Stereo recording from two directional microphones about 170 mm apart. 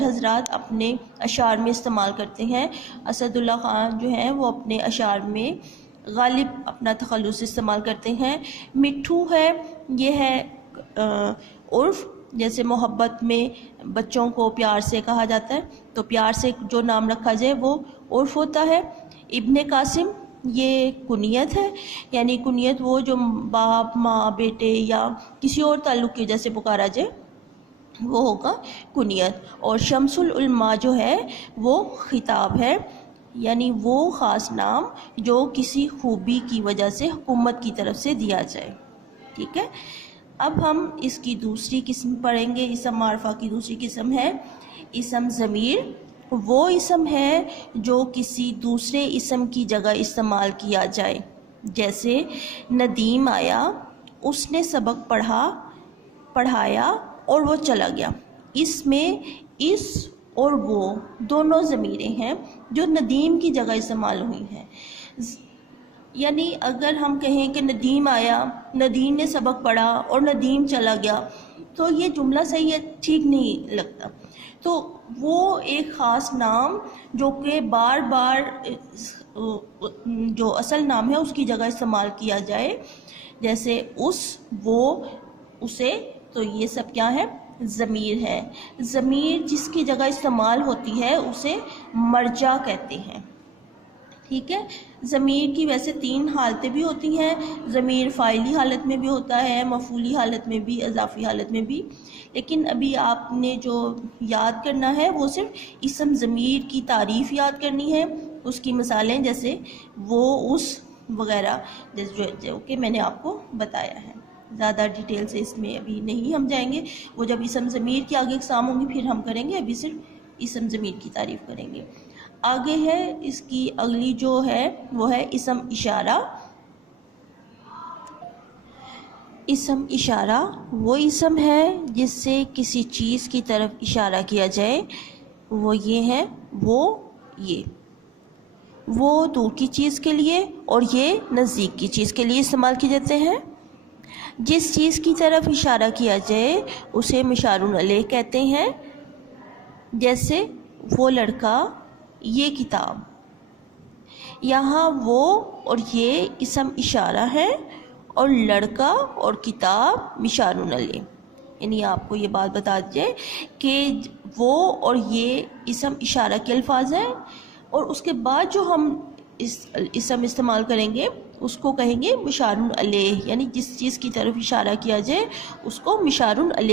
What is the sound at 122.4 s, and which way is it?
A woman's voice, 35° right (ahead or behind).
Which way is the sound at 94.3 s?
35° right (ahead or behind).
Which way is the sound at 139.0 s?
50° right (ahead or behind).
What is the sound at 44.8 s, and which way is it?
A woman's voice, 50° right (ahead or behind).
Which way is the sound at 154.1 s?
50° right (ahead or behind).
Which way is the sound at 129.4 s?
50° right (ahead or behind).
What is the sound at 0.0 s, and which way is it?
A woman's voice, 45° right (ahead or behind).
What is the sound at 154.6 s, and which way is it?
A woman's voice, 50° right (ahead or behind).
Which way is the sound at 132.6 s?
50° right (ahead or behind).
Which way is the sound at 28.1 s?
35° right (ahead or behind).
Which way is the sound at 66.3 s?
45° right (ahead or behind).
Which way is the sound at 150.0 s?
50° right (ahead or behind).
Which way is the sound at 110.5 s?
45° right (ahead or behind).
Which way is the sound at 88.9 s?
35° right (ahead or behind).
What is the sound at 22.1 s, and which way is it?
Speech, 45° right (ahead or behind).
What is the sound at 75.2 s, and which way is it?
A woman's voice, 45° right (ahead or behind).